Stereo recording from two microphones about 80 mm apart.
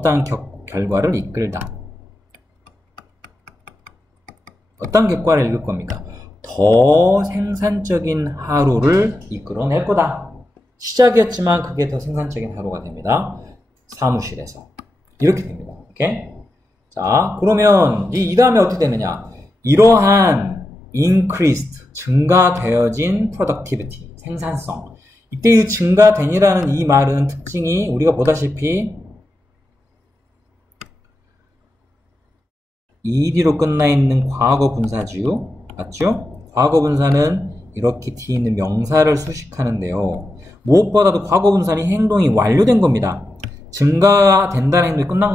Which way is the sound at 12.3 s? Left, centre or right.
Right.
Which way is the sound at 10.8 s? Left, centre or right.
Right.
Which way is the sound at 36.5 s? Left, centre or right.
Right.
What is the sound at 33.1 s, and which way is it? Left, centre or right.
Speech, right.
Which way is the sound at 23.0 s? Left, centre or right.
Right.